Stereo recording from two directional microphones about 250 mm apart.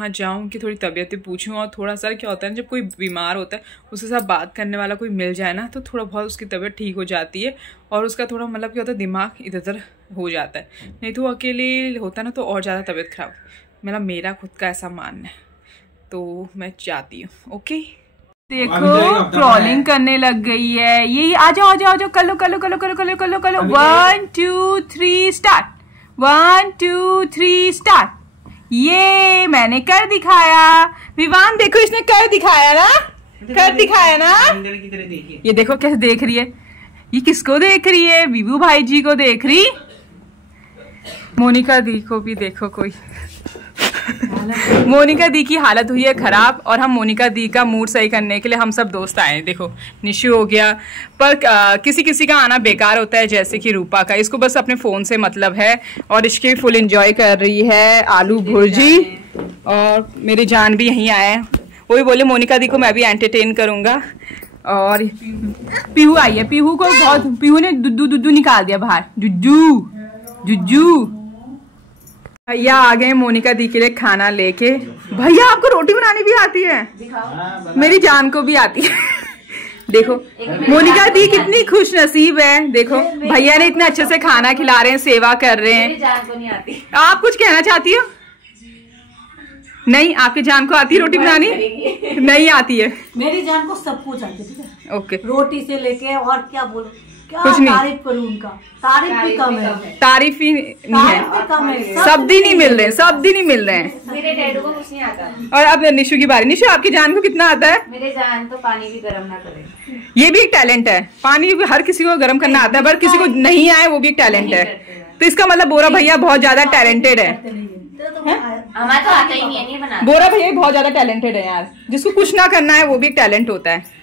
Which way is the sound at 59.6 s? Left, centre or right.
Left.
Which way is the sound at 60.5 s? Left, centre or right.
Centre.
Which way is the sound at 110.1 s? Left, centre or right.
Centre.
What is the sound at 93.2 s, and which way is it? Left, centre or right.
A woman's voice, centre.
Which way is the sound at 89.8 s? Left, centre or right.
Centre.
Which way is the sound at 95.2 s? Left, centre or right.
Centre.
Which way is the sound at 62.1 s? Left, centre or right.
Centre.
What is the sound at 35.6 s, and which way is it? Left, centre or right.
Speech, centre.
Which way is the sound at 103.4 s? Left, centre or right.
Centre.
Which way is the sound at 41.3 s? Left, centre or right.
Centre.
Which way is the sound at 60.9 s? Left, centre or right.
Right.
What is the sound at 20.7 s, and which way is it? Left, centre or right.
Speech, centre.